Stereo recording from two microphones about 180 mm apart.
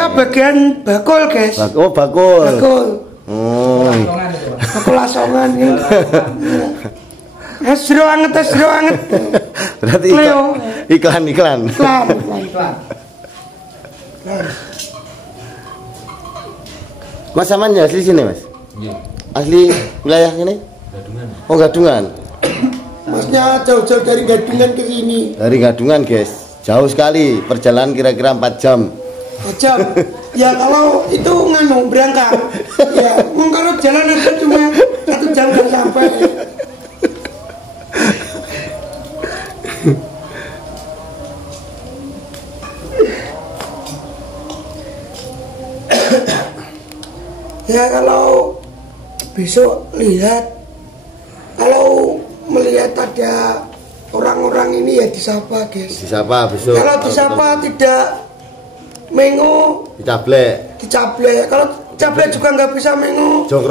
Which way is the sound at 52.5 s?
65° right (ahead or behind).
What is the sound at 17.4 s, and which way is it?
A man's voice, 10° right (ahead or behind).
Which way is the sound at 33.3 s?
40° right (ahead or behind).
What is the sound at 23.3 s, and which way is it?
A man's voice, 40° right (ahead or behind).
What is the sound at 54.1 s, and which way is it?
Speech, 65° right (ahead or behind).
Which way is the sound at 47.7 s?
55° right (ahead or behind).